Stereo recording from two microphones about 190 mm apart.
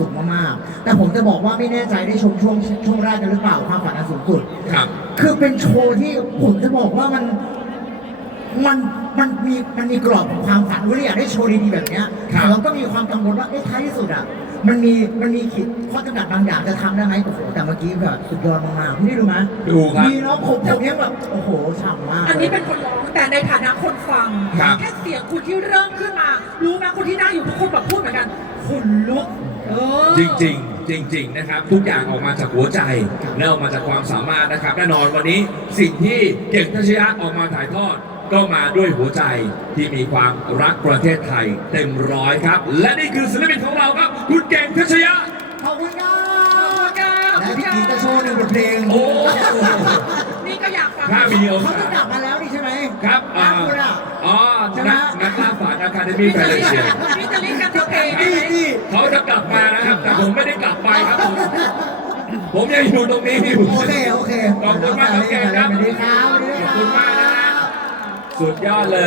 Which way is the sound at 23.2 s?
60° right (ahead or behind).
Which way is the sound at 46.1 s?
60° right (ahead or behind).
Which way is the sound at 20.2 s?
60° right (ahead or behind).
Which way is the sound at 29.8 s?
60° right (ahead or behind).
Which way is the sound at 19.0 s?
60° right (ahead or behind).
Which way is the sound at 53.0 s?
60° right (ahead or behind).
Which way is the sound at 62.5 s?
60° right (ahead or behind).